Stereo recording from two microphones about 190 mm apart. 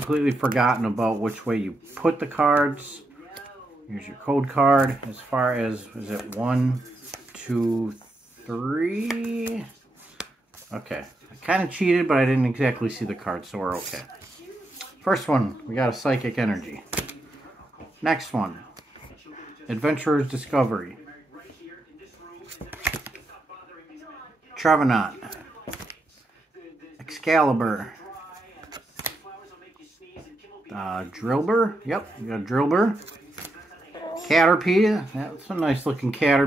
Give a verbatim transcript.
completely forgotten about which way you put the cards. Here's your code card. As far as, is it one, two, three? Okay. I kind of cheated, but I didn't exactly see the card, so we're okay. First one, we got a Psychic Energy. Next one, Adventurer's Discovery. Trevenant. Excalibur. Uh, Drillbur. Yep, you got a Drillbur. Caterpie. That's a nice looking Caterpie.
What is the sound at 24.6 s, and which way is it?
Speech, centre (ahead or behind).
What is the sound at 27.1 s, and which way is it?
Speech, centre (ahead or behind).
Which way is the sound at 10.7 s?
Centre (ahead or behind).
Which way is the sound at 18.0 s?
Centre (ahead or behind).